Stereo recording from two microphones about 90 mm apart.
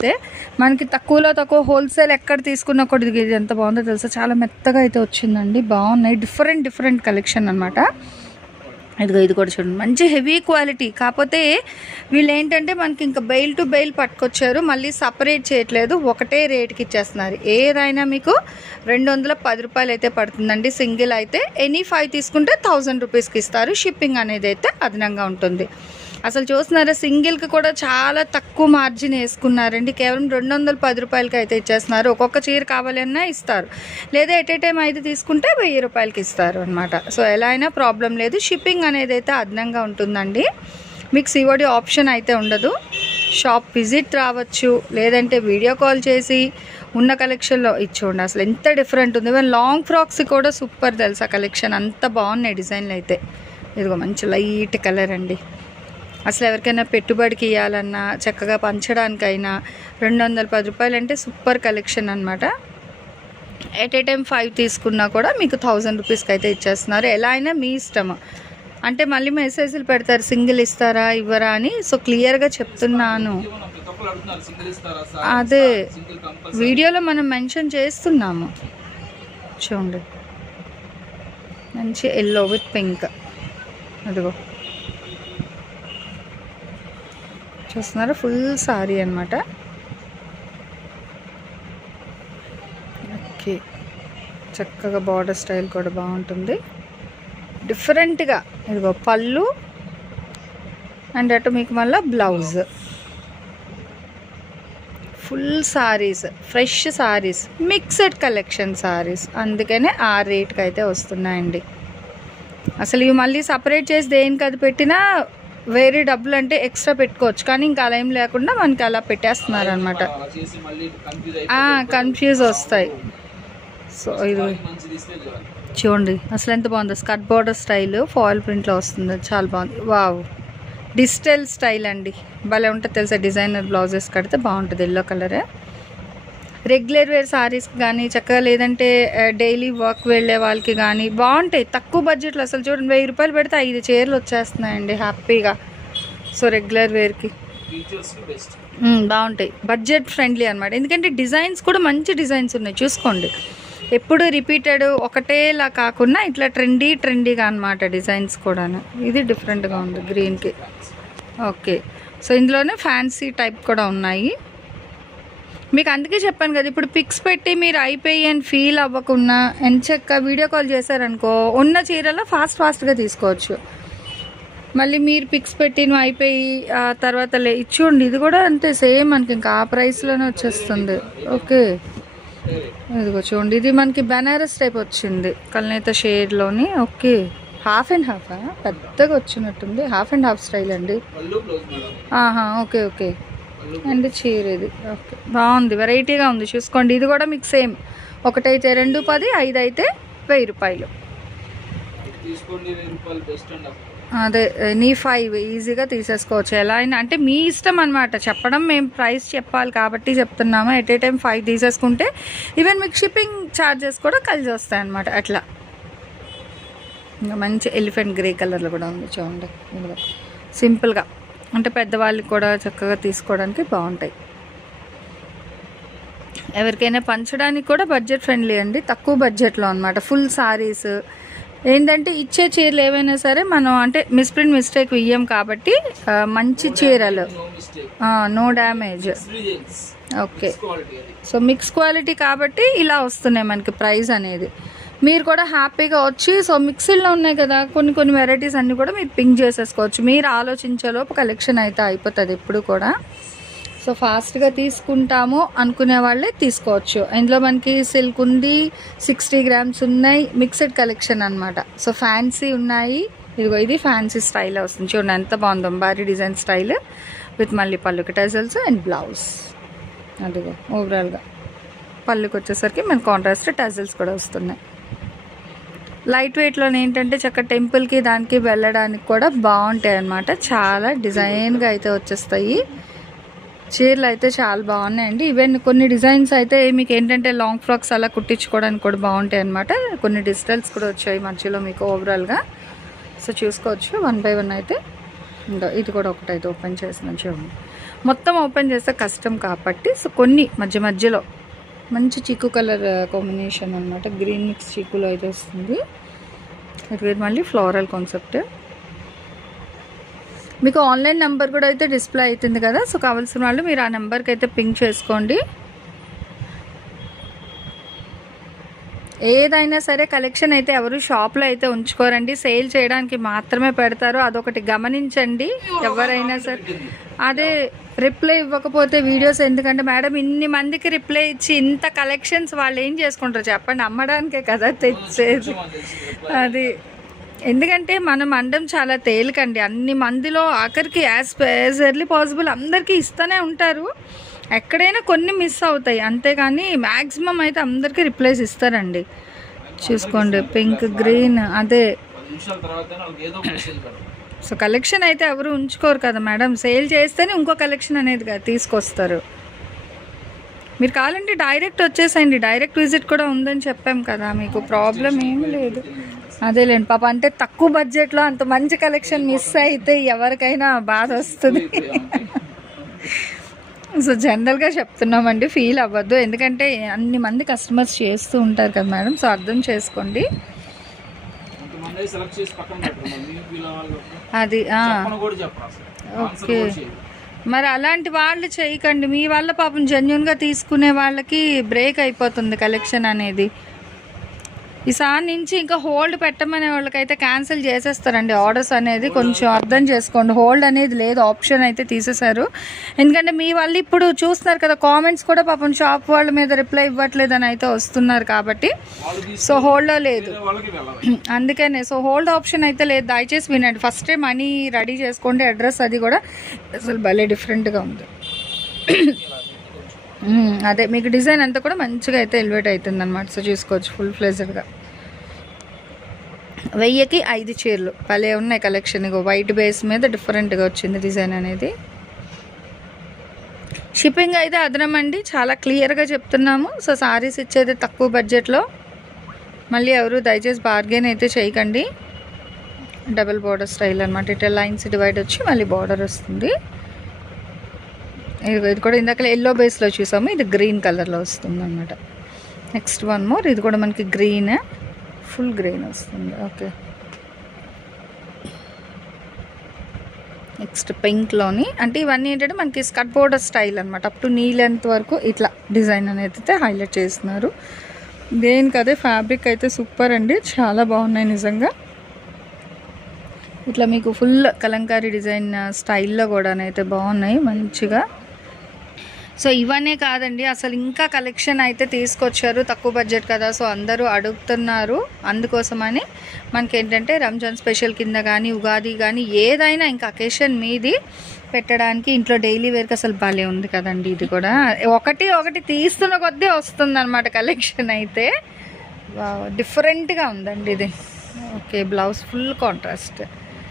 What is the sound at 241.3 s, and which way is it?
A woman's voice, 90° right.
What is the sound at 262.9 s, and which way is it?
Speech, 70° right (ahead or behind).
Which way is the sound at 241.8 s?
40° right (ahead or behind).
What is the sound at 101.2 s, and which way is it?
Speech, 10° right (ahead or behind).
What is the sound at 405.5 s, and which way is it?
Speech, 30° right (ahead or behind).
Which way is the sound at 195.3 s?
20° right (ahead or behind).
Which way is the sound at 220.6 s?
35° right (ahead or behind).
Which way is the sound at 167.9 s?
5° right (ahead or behind).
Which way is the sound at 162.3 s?
5° right (ahead or behind).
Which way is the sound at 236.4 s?
35° right (ahead or behind).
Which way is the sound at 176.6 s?
30° right (ahead or behind).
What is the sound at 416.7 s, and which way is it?
Speech, 5° right (ahead or behind).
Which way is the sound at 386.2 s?
Centre (ahead or behind).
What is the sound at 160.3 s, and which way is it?
A woman's voice, 10° right (ahead or behind).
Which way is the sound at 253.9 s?
85° right.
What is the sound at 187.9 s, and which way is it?
Speech, 45° right (ahead or behind).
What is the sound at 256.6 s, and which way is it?
Speech, 90° right.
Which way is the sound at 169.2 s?
50° right (ahead or behind).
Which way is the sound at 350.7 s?
25° right (ahead or behind).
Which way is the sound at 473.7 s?
85° right.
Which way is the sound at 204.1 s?
30° right (ahead or behind).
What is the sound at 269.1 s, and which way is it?
Speech, 90° right.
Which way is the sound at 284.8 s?
60° right (ahead or behind).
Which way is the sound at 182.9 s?
75° right (ahead or behind).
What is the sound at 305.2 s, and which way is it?
Speech, 75° right (ahead or behind).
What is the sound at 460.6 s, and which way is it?
A woman's voice, 5° right (ahead or behind).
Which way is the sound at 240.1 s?
60° right (ahead or behind).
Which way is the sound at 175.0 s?
70° right (ahead or behind).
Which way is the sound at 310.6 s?
40° right (ahead or behind).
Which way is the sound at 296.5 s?
30° right (ahead or behind).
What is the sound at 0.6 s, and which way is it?
Speech, 50° right (ahead or behind).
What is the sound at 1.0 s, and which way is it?
Speech, 75° right (ahead or behind).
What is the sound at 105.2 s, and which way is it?
Speech, centre (ahead or behind).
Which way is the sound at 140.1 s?
10° right (ahead or behind).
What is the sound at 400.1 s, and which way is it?
A woman's voice, 60° right (ahead or behind).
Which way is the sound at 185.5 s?
10° right (ahead or behind).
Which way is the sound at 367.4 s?
30° right (ahead or behind).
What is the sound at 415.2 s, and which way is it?
Speech, 30° right (ahead or behind).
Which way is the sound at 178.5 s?
45° right (ahead or behind).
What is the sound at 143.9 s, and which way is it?
A woman's voice, 5° right (ahead or behind).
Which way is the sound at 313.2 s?
20° right (ahead or behind).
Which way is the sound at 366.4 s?
80° right.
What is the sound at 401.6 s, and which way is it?
Speech, 20° right (ahead or behind).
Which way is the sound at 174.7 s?
45° right (ahead or behind).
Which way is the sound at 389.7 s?
5° left (ahead or behind).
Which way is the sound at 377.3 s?
65° right (ahead or behind).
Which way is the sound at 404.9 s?
35° right (ahead or behind).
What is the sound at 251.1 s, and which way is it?
Speech, 45° right (ahead or behind).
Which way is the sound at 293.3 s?
20° right (ahead or behind).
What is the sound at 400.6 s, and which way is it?
Speech, 45° right (ahead or behind).